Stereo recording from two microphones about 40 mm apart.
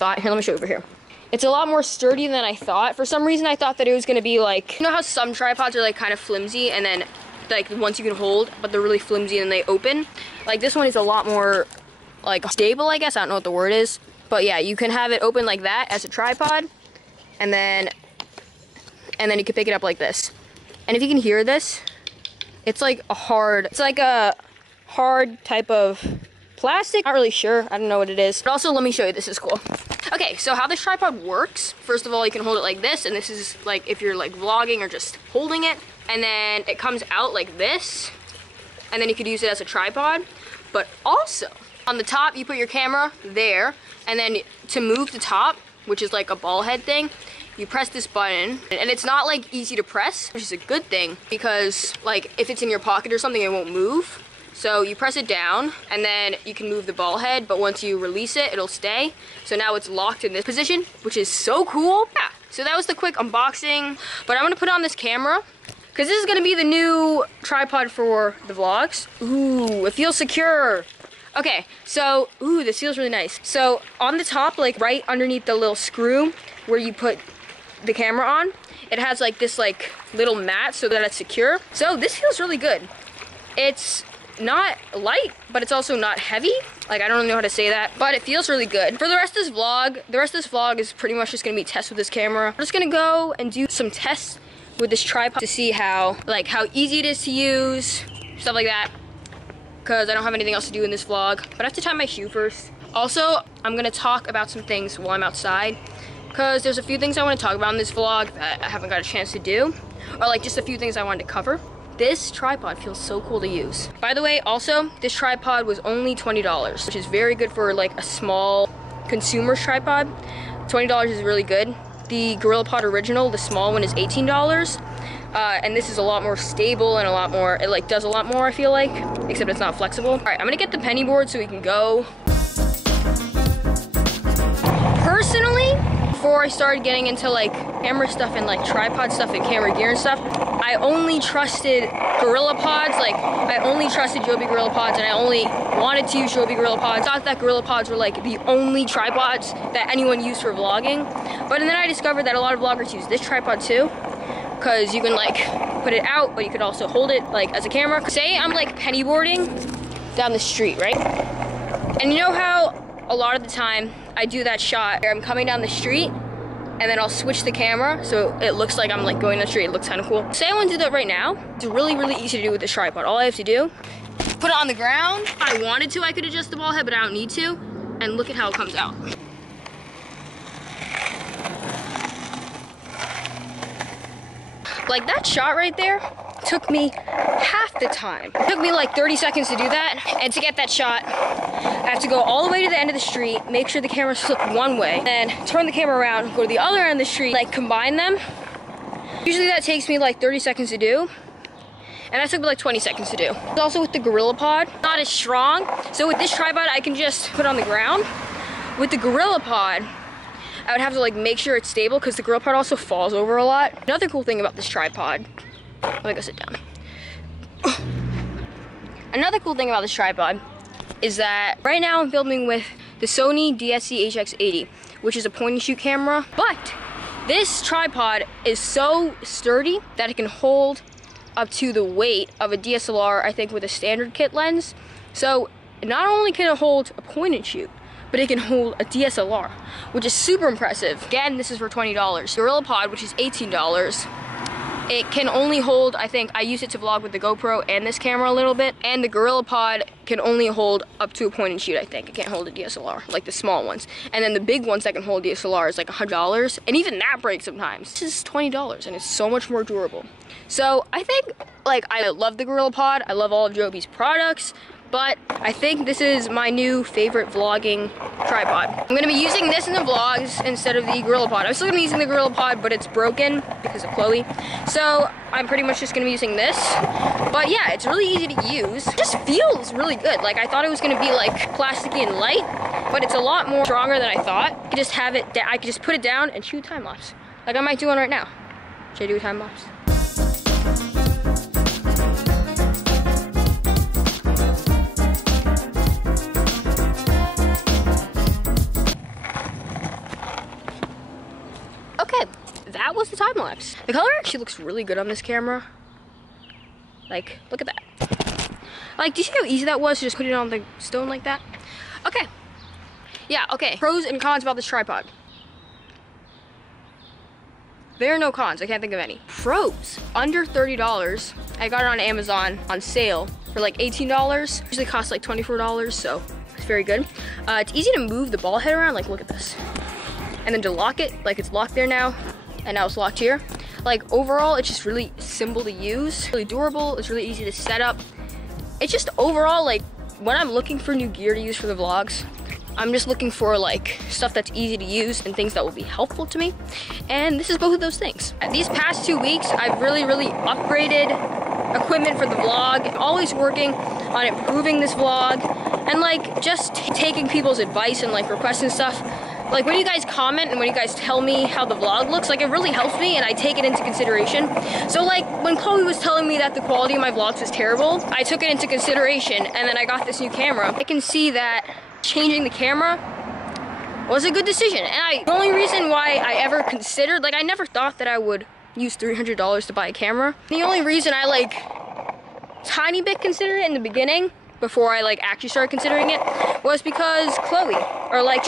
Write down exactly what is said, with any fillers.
thought. Here, let me show you over here. It's a lot more sturdy than I thought. For some reason, I thought that it was gonna be like, you know how some tripods are like kind of flimsy and then like once you can hold, but they're really flimsy and they open. Like this one is a lot more like stable, I guess. I don't know what the word is. But yeah, you can have it open like that as a tripod. And then, and then you can pick it up like this. And if you can hear this, it's like a hard, it's like a hard type of plastic. Not really sure, I don't know what it is. But also, let me show you, this is cool. Okay, so how this tripod works, first of all, you can hold it like this, and this is like if you're like vlogging or just holding it. And then it comes out like this, and then you could use it as a tripod. But also, on the top, you put your camera there, and then to move the top, which is like a ball head thing, you press this button, and it's not like easy to press, which is a good thing, because like if it's in your pocket or something, it won't move. So you press it down, and then you can move the ball head, but once you release it, it'll stay. So now it's locked in this position, which is so cool. Yeah, so that was the quick unboxing, but I'm gonna put on this camera, because this is gonna be the new tripod for the vlogs. Ooh, it feels secure. Okay, so, ooh, this feels really nice. So on the top, like right underneath the little screw where you put the camera on, it has like this like little mat so that it's secure. So this feels really good. It's not light, but it's also not heavy. Like, I don't know how to say that, but it feels really good. For the rest of this vlog, the rest of this vlog is pretty much just gonna be tests with this camera. I'm just gonna go and do some tests with this tripod to see how, like, how easy it is to use, stuff like that, because I don't have anything else to do in this vlog. But I have to tie my shoe first. Also, I'm gonna talk about some things while I'm outside, because there's a few things I want to talk about in this vlog that I haven't got a chance to do, or like just a few things I wanted to cover. This tripod feels so cool to use. By the way, also, this tripod was only twenty dollars, which is very good for like a small consumer's tripod. twenty dollars is really good. The GorillaPod Original, the small one, is eighteen dollars. Uh, and this is a lot more stable and a lot more, it like does a lot more, I feel like, except it's not flexible. All right, I'm gonna get the penny board so we can go. Personally, before I started getting into like camera stuff and like tripod stuff and camera gear and stuff, I only trusted GorillaPods. Like, I only trusted Joby GorillaPods, and I only wanted to use Joby GorillaPods. I thought that GorillaPods were like the only tripods that anyone used for vlogging. But then I discovered that a lot of vloggers use this tripod too, because you can like put it out, but you could also hold it like as a camera. Say I'm like pennyboarding down the street, right? And you know how a lot of the time I do that shot where I'm coming down the street and then I'll switch the camera so it looks like I'm like going down the street. It looks kind of cool. Say I want to do that right now. It's really, really easy to do with this tripod. All I have to do, put it on the ground. If I wanted to, I could adjust the ball head, but I don't need to. And look at how it comes out. Like, that shot right there took me half the time. It took me like thirty seconds to do that. And to get that shot, I have to go all the way to the end of the street, make sure the camera's flipped one way, then turn the camera around, go to the other end of the street, like combine them. Usually that takes me like thirty seconds to do. And that took me like twenty seconds to do. Also with the GorillaPod, not as strong. So with this tripod, I can just put it on the ground. With the GorillaPod, I would have to like make sure it's stable because the GorillaPod also falls over a lot. Another cool thing about this tripod, let me go sit down. Another cool thing about this tripod is that right now I'm filming with the Sony D S C H X eighty, which is a point and shoot camera, but this tripod is so sturdy that it can hold up to the weight of a D S L R, I think, with a standard kit lens. So not only can it hold a point and shoot, but it can hold a D S L R, which is super impressive. Again, this is for twenty dollars. GorillaPod, which is eighteen dollars. It can only hold, I think, I use it to vlog with the GoPro and this camera a little bit, and the GorillaPod can only hold up to a point and shoot, I think. It can't hold a D S L R, like the small ones. And then the big ones that can hold D S L R is like one hundred dollars, and even that breaks sometimes. This is twenty dollars, and it's so much more durable. So I think, like, I love the GorillaPod. I love all of Joby's products, but I think this is my new favorite vlogging tripod. I'm gonna be using this in the vlogs instead of the GorillaPod. I'm still gonna be using the GorillaPod, but it's broken because of Chloe. So I'm pretty much just gonna be using this. But yeah, it's really easy to use. It just feels really good. Like, I thought it was gonna be like plasticky and light, but it's a lot more stronger than I thought. I could just have it, I could just put it down and shoot time lapse. Like I might do one right now. Should I do a time lapse? That was the time lapse. The color actually looks really good on this camera. Like, look at that. Like, do you see how easy that was to just put it on the stone like that? Okay. Yeah, okay. Pros and cons about this tripod. There are no cons. I can't think of any. Pros. Under thirty dollars. I got it on Amazon on sale for like eighteen dollars. Usually costs like twenty-four dollars, so it's very good. Uh, it's easy to move the ball head around. Like, look at this. And then to lock it, like it's locked there now. And now it's locked here. Like, overall, it's just really simple to use, really durable, it's really easy to set up. It's just overall, like, when I'm looking for new gear to use for the vlogs, I'm just looking for like stuff that's easy to use and things that will be helpful to me. And this is both of those things. These past two weeks, I've really, really upgraded equipment for the vlog, always working on improving this vlog, and like just taking people's advice and like requests and stuff. Like when you guys comment and when you guys tell me how the vlog looks, like it really helps me and I take it into consideration. So like when Chloe was telling me that the quality of my vlogs was terrible, I took it into consideration and then I got this new camera. I can see that changing the camera was a good decision. And I, the only reason why I ever considered, like I never thought that I would use three hundred dollars to buy a camera. The only reason I like tiny bit considered it in the beginning, before I like actually started considering it, was because Chloe, or like just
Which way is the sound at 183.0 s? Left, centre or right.
Centre.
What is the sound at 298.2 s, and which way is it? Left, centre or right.
Music, centre.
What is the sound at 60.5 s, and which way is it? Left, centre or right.
A woman's voice, centre.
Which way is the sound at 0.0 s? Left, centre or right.
Centre.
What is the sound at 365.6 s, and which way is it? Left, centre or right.
Speech, centre.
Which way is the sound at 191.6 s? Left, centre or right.
Centre.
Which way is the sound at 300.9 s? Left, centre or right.
Left.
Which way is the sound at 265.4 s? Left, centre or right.
Centre.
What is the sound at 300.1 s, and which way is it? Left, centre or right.
Horse, left.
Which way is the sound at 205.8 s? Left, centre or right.
Centre.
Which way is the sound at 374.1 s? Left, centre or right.
Centre.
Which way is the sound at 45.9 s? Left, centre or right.
Centre.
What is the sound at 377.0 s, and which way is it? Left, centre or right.
Speech, centre.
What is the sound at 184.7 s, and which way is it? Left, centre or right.
Speech, centre.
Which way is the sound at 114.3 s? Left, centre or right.
Centre.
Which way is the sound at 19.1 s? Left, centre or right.
Centre.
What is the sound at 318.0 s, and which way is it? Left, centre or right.
Speech, centre.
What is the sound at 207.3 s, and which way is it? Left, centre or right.
Speech, centre.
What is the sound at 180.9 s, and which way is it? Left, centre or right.
Crushing, centre.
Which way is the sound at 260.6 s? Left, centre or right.
Centre.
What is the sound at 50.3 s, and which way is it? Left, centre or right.
A woman's voice, centre.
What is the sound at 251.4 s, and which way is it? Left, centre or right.
Speech, centre.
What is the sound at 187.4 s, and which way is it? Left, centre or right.
Speech, centre.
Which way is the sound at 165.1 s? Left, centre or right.
Centre.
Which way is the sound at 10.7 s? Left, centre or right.
Left.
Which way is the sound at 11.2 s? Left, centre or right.
Left.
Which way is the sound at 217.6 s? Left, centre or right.
Centre.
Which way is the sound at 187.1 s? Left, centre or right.
Left.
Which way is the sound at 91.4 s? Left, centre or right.
Centre.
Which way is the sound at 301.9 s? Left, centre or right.
Centre.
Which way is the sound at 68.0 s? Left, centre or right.
Centre.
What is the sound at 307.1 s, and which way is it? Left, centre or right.
Speech, centre.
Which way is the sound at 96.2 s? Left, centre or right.
Centre.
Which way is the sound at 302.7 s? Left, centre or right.
Centre.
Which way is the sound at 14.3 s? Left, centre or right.
Centre.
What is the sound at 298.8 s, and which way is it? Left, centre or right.
Music, left.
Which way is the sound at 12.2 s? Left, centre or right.
Centre.